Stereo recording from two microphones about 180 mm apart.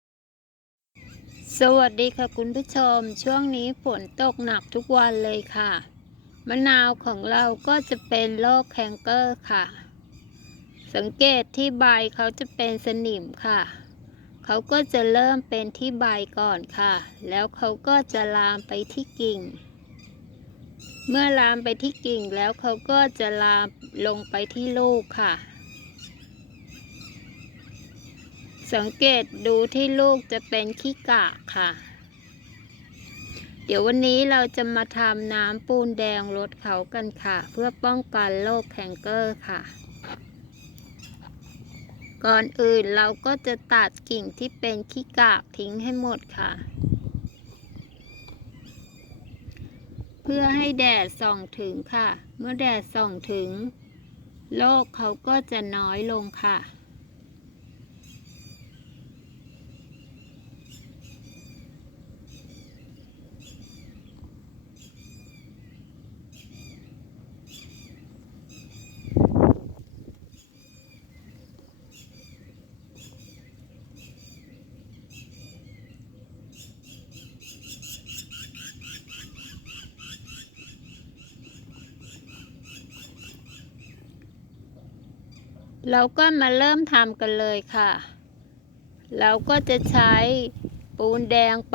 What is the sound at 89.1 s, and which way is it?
Speech, 60° left (ahead or behind).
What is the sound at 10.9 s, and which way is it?
Speech, 55° left (ahead or behind).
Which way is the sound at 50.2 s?
60° left (ahead or behind).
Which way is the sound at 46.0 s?
60° left (ahead or behind).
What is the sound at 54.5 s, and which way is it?
Speech, 60° left (ahead or behind).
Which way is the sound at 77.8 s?
15° left (ahead or behind).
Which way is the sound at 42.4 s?
55° left (ahead or behind).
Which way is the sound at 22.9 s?
60° left (ahead or behind).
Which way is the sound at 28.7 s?
55° left (ahead or behind).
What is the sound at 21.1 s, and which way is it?
Speech, 60° left (ahead or behind).